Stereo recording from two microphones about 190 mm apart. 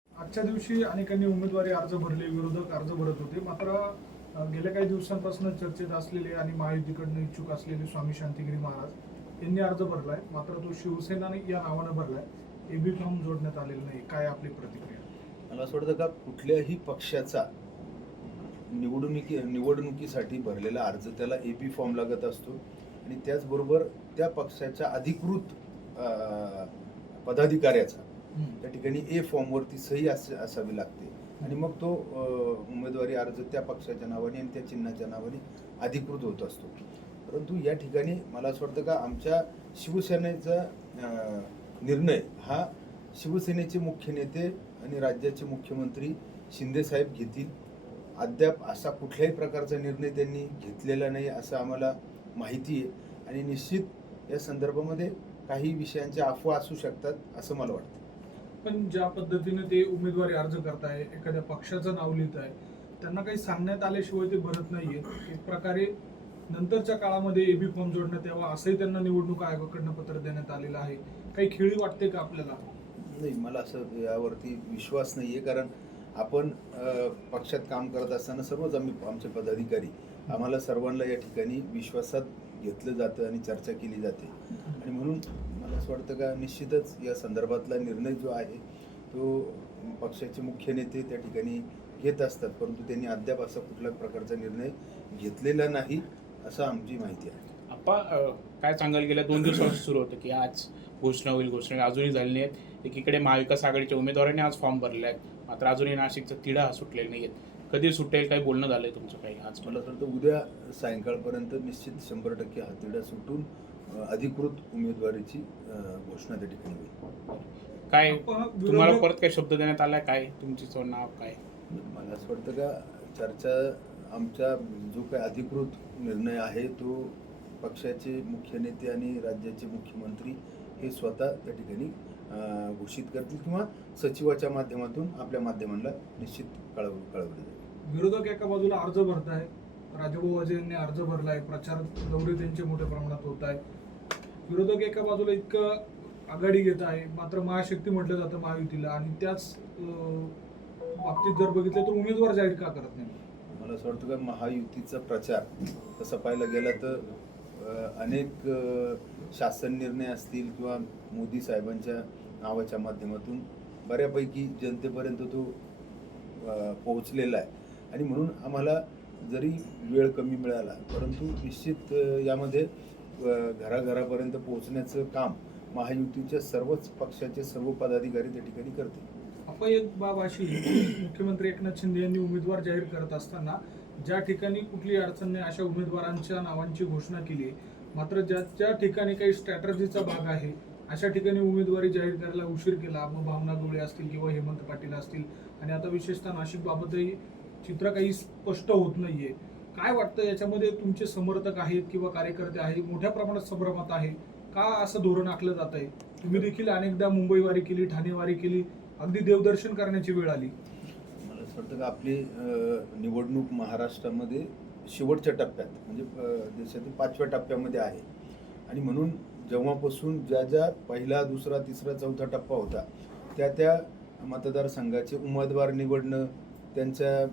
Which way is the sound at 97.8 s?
60° right (ahead or behind).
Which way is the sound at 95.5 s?
5° right (ahead or behind).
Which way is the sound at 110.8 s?
5° right (ahead or behind).